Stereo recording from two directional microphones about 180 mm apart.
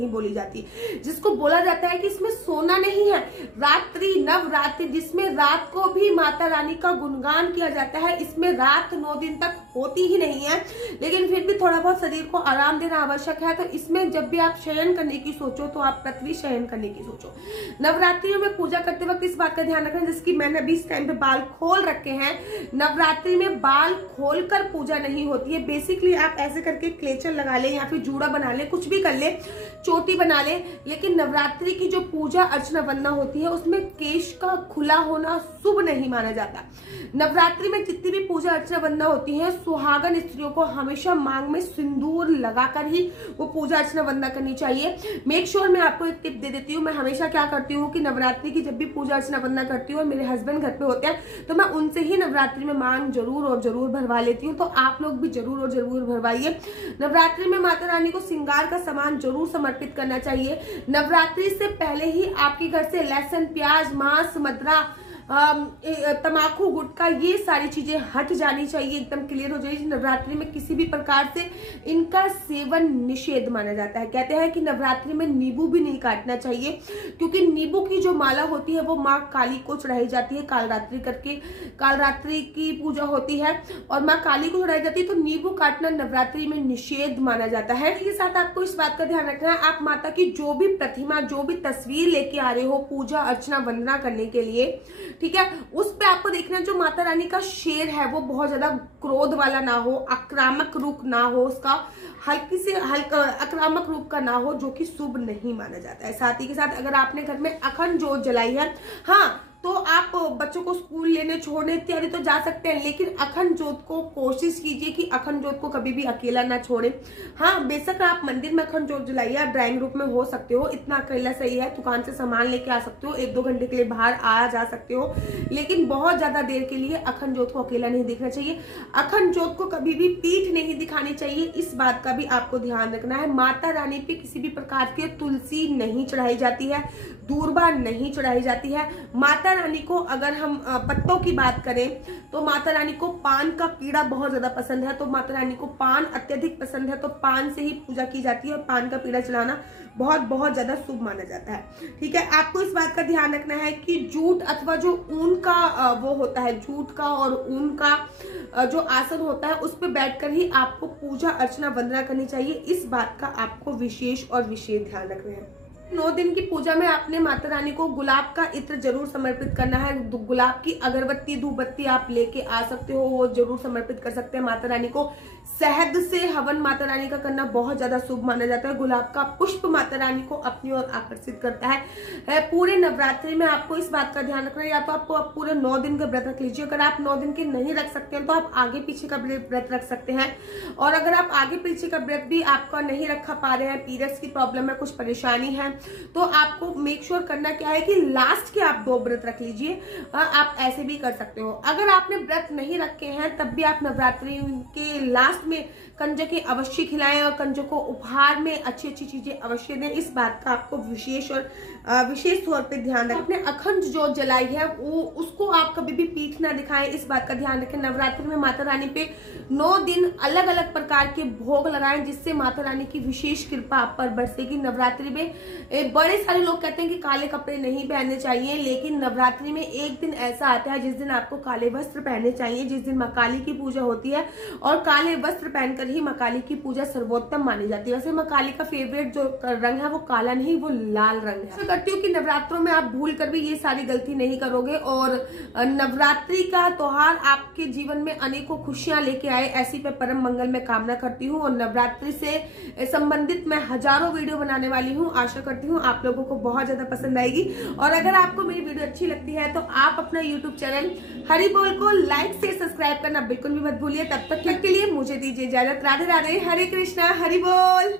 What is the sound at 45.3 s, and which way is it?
A woman's voice, 15° right (ahead or behind).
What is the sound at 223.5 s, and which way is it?
A woman's voice, 15° right (ahead or behind).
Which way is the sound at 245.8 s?
15° right (ahead or behind).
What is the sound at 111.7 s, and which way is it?
A woman's voice, 15° right (ahead or behind).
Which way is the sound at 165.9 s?
15° right (ahead or behind).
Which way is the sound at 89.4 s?
15° right (ahead or behind).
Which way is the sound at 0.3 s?
20° right (ahead or behind).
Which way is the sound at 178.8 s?
15° right (ahead or behind).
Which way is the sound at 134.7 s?
15° right (ahead or behind).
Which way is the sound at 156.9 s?
15° right (ahead or behind).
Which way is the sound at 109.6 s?
15° right (ahead or behind).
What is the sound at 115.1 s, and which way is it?
A woman's voice, 15° right (ahead or behind).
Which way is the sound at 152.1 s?
15° right (ahead or behind).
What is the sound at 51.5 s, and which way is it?
A woman's voice, 15° right (ahead or behind).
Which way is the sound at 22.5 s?
15° right (ahead or behind).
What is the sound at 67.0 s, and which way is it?
A woman's voice, 15° right (ahead or behind).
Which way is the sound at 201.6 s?
20° right (ahead or behind).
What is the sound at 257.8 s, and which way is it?
A woman's voice, 15° right (ahead or behind).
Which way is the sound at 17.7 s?
20° right (ahead or behind).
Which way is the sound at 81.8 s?
20° right (ahead or behind).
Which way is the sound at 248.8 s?
15° right (ahead or behind).